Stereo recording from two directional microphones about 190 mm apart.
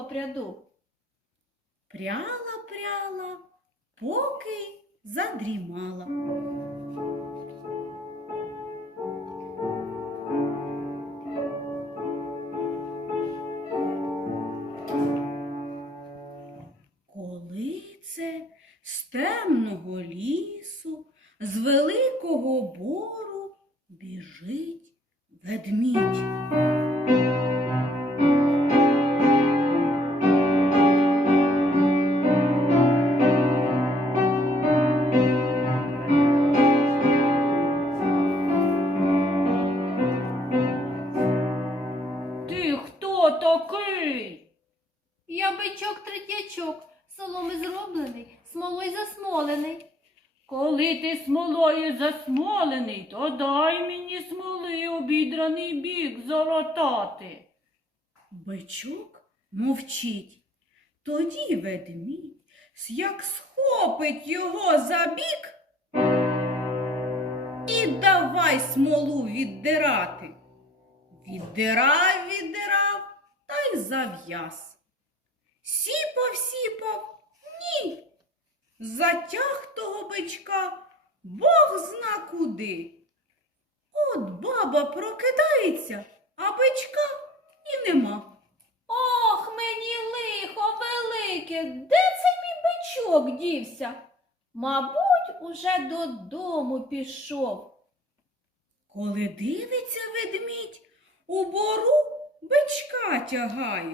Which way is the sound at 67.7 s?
80° right.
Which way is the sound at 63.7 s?
75° right (ahead or behind).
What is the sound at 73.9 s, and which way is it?
Speech, 90° right.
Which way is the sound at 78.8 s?
80° right.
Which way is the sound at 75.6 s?
75° right (ahead or behind).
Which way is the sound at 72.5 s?
70° right (ahead or behind).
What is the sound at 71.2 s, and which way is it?
Speech, 80° right.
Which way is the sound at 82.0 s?
75° right (ahead or behind).